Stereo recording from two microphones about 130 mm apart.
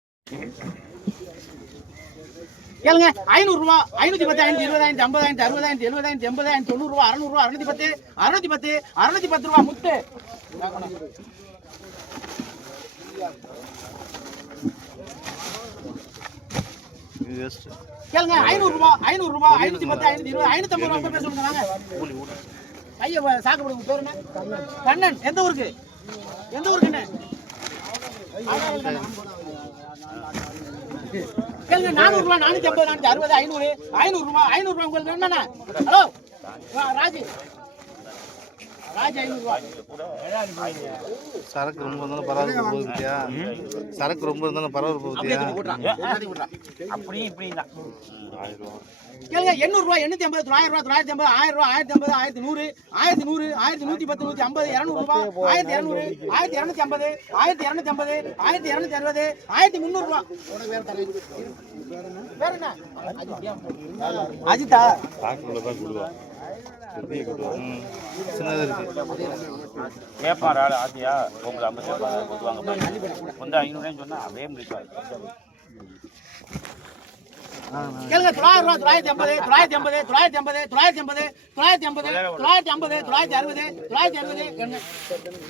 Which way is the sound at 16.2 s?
Centre (ahead or behind).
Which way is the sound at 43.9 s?
90° left.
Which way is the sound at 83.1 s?
60° left (ahead or behind).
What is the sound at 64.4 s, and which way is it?
Speech, 40° left (ahead or behind).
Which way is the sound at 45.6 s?
15° left (ahead or behind).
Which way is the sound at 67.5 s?
5° right (ahead or behind).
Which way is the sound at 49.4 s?
60° left (ahead or behind).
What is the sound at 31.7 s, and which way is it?
Speech, 60° left (ahead or behind).